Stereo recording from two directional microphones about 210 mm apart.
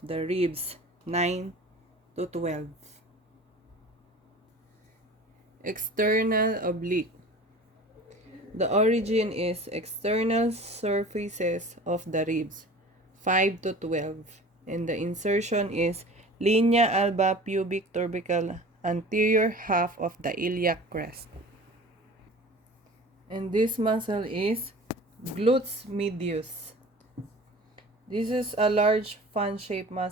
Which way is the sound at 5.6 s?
40° right (ahead or behind).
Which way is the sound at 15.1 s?
35° right (ahead or behind).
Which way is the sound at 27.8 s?
25° right (ahead or behind).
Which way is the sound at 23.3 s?
20° right (ahead or behind).